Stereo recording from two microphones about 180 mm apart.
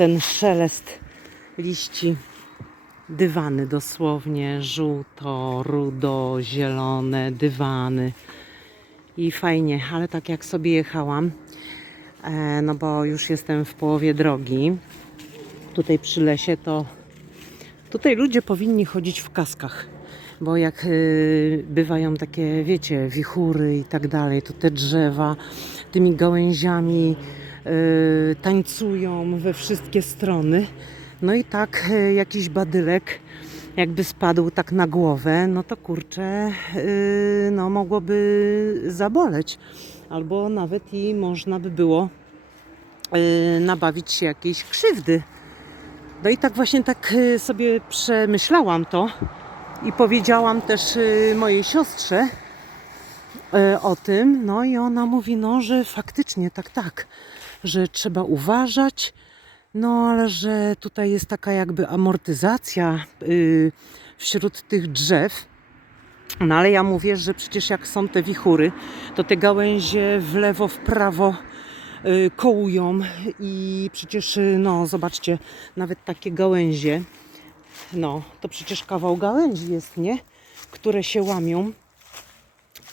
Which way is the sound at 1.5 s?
20° right (ahead or behind).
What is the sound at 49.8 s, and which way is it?
Speech, 15° right (ahead or behind).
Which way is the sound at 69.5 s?
35° right (ahead or behind).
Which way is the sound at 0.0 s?
5° right (ahead or behind).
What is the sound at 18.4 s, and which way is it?
Speech, 45° right (ahead or behind).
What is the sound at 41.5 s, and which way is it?
Speech, 40° right (ahead or behind).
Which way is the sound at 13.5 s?
5° right (ahead or behind).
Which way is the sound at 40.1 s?
40° right (ahead or behind).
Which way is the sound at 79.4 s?
15° left (ahead or behind).